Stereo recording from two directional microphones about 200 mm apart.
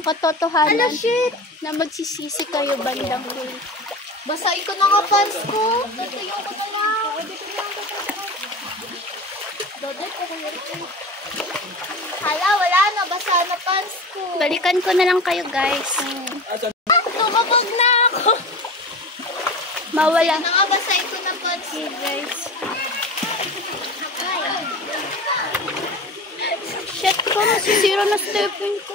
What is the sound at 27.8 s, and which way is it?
Speech, centre (ahead or behind).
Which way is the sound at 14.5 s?
Centre (ahead or behind).